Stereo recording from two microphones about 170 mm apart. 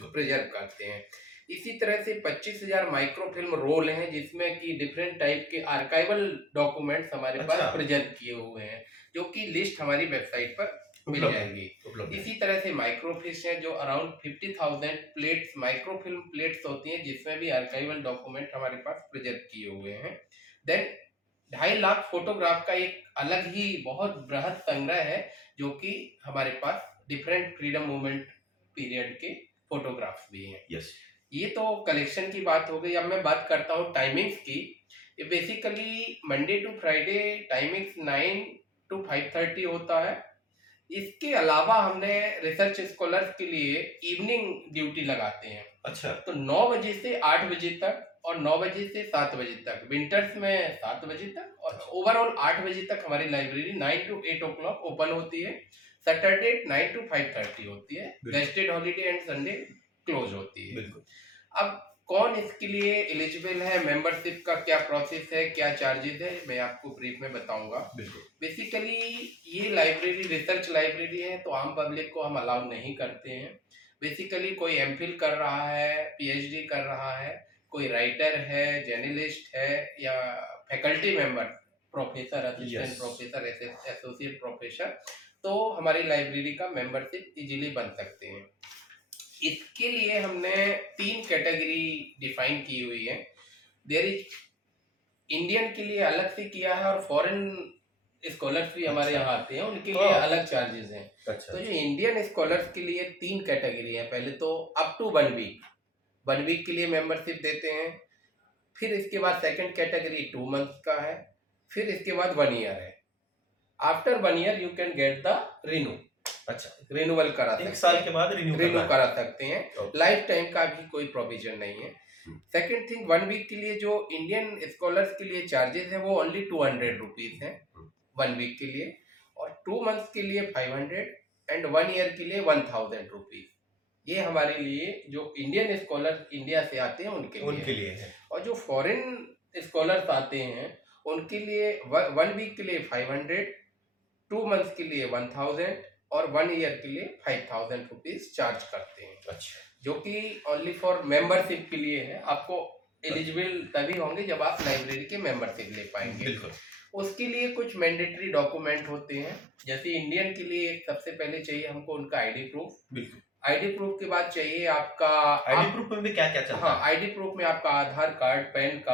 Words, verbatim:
Preserve करते हैं। इसी तरह से पच्चीस हजार माइक्रोफिल्म रोल हैं जिसमें कि डिफरेंट टाइप के आर्काइवल डॉक्यूमेंट्स हमारे अच्छा। पास प्रिजर्व किए हुए हैं, जो कि लिस्ट हमारी वेबसाइट पर मिल जाएगी। इसी तरह से माइक्रोफिश है जो around fifty thousand plates microfilm plates होती हैं जिसमें भी आर्काइवल डॉक्यूमेंट हमारे पास प्रिजर्व किए हुए हैं। देन ढाई लाख फोटोग्राफ का एक अलग ही बहुत बृहद संग्रह है जो कि हमारे पास डिफरेंट फ्रीडम मूवमेंट पीरियड के फोटोग्राफ्स भी हैं। yes. ये तो कलेक्शन की बात हो गई। अब मैं बात करता हूँ टाइमिंग्स की। Basically Monday to Friday timings nine to five thirty होता है। इसके अलावा हमने रिसर्च स्कॉलर्स के लिए इवनिंग ड्यूटी लगाते हैं। अच्छा। तो नौ बजे से आठ बजे तक और नौ बजे से सात बजे तक, विंटर्स में सात बजे तक, और ओवरऑल आठ बजे तक हमारी library nine to eight O clock open होती है। Saturday nine to five thirty होती है। Rested holiday and Sunday close होती है। अब कौन इसके लिए एलिजिबल है, मेंबरशिप का क्या प्रोसेस है, क्या चार्जेस है, मैं आपको ब्रीफ में बताऊंगा। बेसिकली ये लाइब्रेरी रिसर्च लाइब्रेरी है तो आम पब्लिक को हम अलाउ नहीं करते हैं। बेसिकली कोई एमफिल कर रहा है, पीएचडी कर रहा है, कोई राइटर है, जर्नलिस्ट है या faculty member, professor, assistant professor, associate professor, तो हमारी लाइब्रेरी का मेंबरशिप इजीली बन सकते हैं। इसके लिए हमने तीन कैटेगरी डिफाइन की हुई है। देयर इज इंडियन के लिए अलग से किया है और फॉरेन स्कॉलर्स भी हमारे यहाँ आते हैं, उनके लिए अलग चार्जेस हैं। अच्छा। तो जो इंडियन स्कॉलर्स के लिए तीन कैटेगरी है। पहले तो up to one week one week के लिए मेंबरशिप देते हैं। फिर इसके बाद सेकंड कैटेगरी टू मंथ्स का है। फिर इसके बाद वन ईयर है। After one year you can get the renew. अच्छा, रिन्यूअल करा सकते हैं, एक साल के बाद रिन्यू रिन्यू करा सकते हैं। लाइफ टाइम का भी कोई प्रोविजन नहीं है। सेकेंड थिंग, वन वीक के लिए जो इंडियन स्कॉलर्स के लिए चार्जेस है वो ओनली टू हंड्रेड रुपीज है वन वीक के लिए, और टू मंथ्स के लिए five hundred and one year के लिए वन थाउजेंड रुपीज। ये हमारे लिए जो इंडियन स्कॉलर इंडिया से आते हैं उनके लिए उनके लिए है। और जो फॉरेन स्कॉलर्स आते हैं उनके लिए वन वीक के लिए फाइव हंड्रेड, टू मंथ्स के लिए वन थाउजेंड और वन ईयर के लिए फाइव थाउजेंड रुपीज चार्ज करते हैं। अच्छा। जो कि ओनली फॉर मेंबरशिप के लिए है। आपको एलिजिबल तभी होंगे जब आप लाइब्रेरी के मेंबरशिप ले पाएंगे। बिल्कुल। उसके लिए कुछ मैंडेटरी डॉक्यूमेंट होते हैं। जैसे इंडियन के लिए सबसे पहले चाहिए हमको उनका आईडी प्रूफ। बिल्कुल। आईडी प्रूफ के बाद चाहिए आपका आईडी प्रूफ में भी क्या क्या चलता है? हाँ, आईडी प्रूफ में आपका आधार कार्ड, पैन कार्ड,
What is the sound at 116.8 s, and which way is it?
Speech, 15° right (ahead or behind).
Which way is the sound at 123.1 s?
20° right (ahead or behind).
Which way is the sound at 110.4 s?
15° right (ahead or behind).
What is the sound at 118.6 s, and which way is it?
Speech, 15° right (ahead or behind).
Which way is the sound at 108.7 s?
15° right (ahead or behind).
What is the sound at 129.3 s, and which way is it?
Speech, 15° right (ahead or behind).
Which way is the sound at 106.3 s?
15° right (ahead or behind).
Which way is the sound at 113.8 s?
15° right (ahead or behind).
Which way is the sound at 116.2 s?
15° right (ahead or behind).